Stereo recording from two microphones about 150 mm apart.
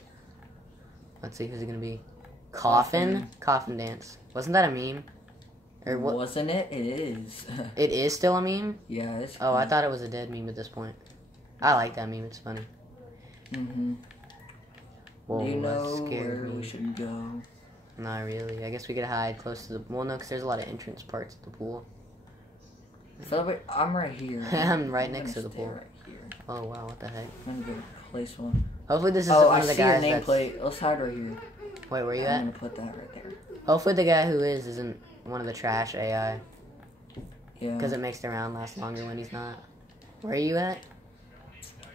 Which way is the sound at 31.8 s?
20° right (ahead or behind).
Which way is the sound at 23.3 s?
40° left (ahead or behind).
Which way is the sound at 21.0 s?
20° right (ahead or behind).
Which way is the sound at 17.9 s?
20° right (ahead or behind).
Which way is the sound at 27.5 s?
40° left (ahead or behind).